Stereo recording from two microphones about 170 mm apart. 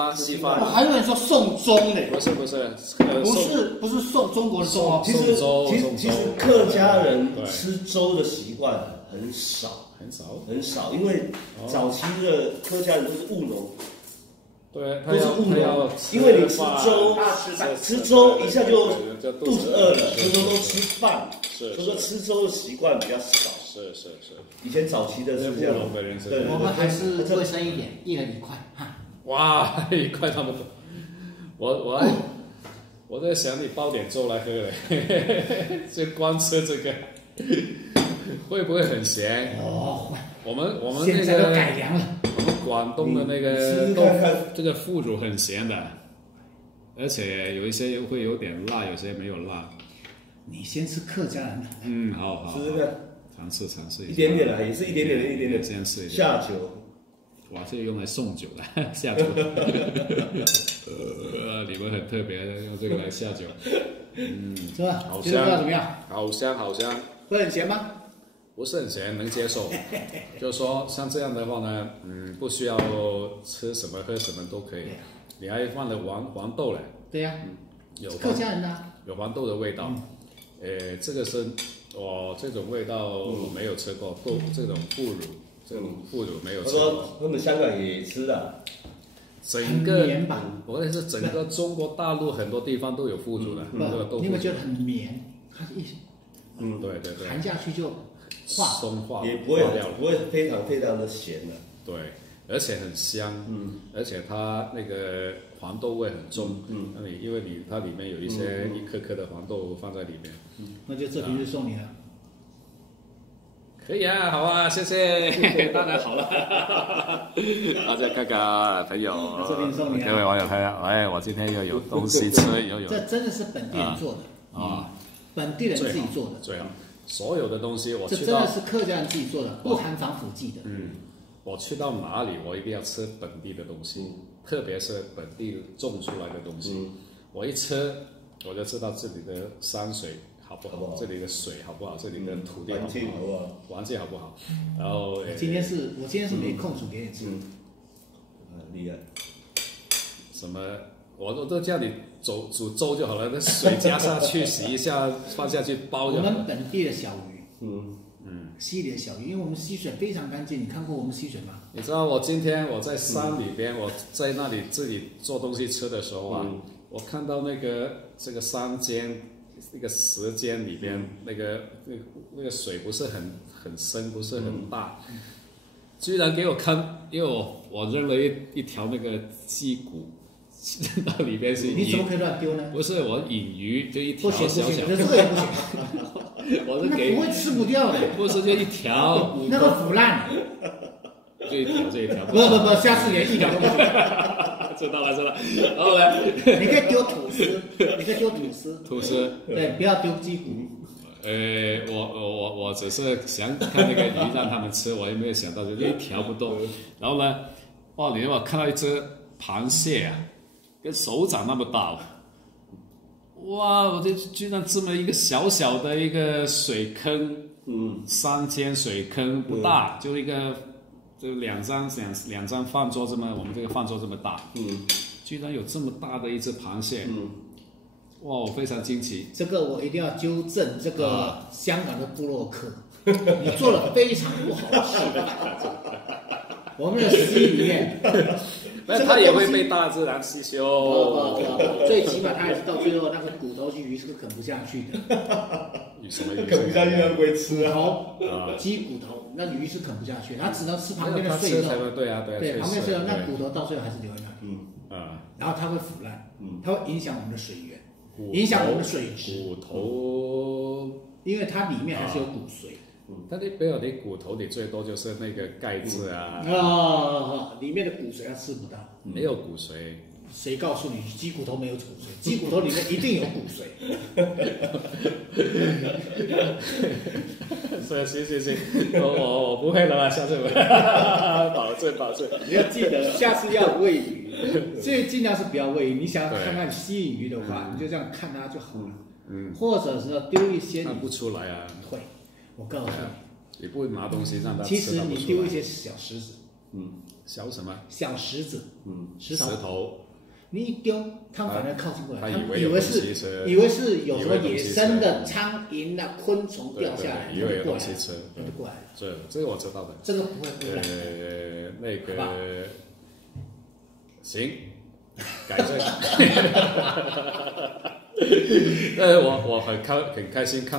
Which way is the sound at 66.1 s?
25° right (ahead or behind).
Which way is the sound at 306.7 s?
25° right (ahead or behind).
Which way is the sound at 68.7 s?
25° right (ahead or behind).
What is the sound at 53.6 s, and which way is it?
Speech, 90° right.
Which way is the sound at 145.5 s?
50° right (ahead or behind).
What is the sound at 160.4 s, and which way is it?
Speech, 45° right (ahead or behind).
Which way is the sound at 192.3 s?
45° right (ahead or behind).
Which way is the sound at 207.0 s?
45° right (ahead or behind).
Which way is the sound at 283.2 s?
45° right (ahead or behind).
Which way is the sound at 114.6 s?
25° right (ahead or behind).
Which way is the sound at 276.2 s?
30° right (ahead or behind).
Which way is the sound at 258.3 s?
45° right (ahead or behind).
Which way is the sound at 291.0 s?
25° right (ahead or behind).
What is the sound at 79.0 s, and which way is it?
Speech, 25° right (ahead or behind).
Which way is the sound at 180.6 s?
40° right (ahead or behind).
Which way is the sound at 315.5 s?
35° right (ahead or behind).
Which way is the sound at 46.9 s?
50° right (ahead or behind).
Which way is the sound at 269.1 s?
25° right (ahead or behind).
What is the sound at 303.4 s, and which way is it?
A woman's voice, 45° right (ahead or behind).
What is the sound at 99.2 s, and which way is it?
A man's voice, 90° right.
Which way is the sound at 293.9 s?
25° right (ahead or behind).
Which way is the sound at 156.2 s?
40° right (ahead or behind).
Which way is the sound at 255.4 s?
45° right (ahead or behind).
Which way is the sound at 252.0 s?
25° right (ahead or behind).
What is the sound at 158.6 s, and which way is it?
Speech, 45° right (ahead or behind).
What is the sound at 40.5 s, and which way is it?
Speech, 25° right (ahead or behind).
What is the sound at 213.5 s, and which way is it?
Speech, 45° right (ahead or behind).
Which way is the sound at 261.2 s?
45° right (ahead or behind).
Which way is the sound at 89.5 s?
25° right (ahead or behind).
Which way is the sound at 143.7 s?
30° right (ahead or behind).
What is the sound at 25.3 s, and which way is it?
Speech, 90° right.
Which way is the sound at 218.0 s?
45° right (ahead or behind).